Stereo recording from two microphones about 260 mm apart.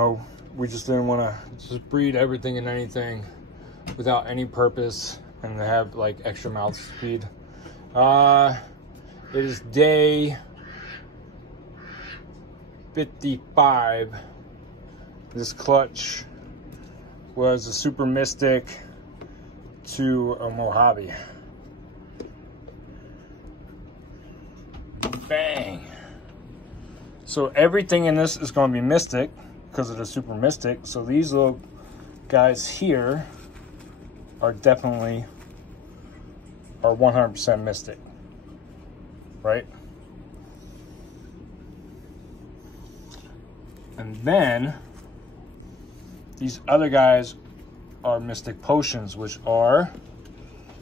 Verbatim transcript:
Oh, we just didn't want to just breed everything and anything without any purpose and have like extra mouth speed. Uh, it is day fifty-five. This clutch was a Super Mystic to a Mojave. Bang. So everything in this is going to be Mystic because of the Super Mystic. So these little guys here are definitely are one hundred percent Mystic, right? And then these other guys are Mystic Potions, which are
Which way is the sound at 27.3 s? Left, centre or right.
Centre.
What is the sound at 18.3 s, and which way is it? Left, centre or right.
Speech, centre.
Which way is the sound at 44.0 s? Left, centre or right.
Centre.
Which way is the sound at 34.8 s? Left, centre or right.
Left.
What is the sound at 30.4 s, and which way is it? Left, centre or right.
Speech, centre.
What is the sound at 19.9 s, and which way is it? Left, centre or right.
Speech, centre.